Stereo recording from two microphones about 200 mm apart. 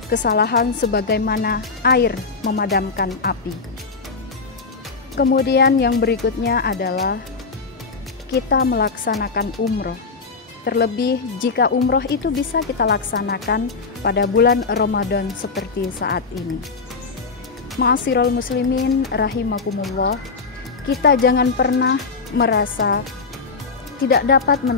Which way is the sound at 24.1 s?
50° left (ahead or behind).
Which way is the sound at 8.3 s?
50° left (ahead or behind).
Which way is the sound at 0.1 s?
60° left (ahead or behind).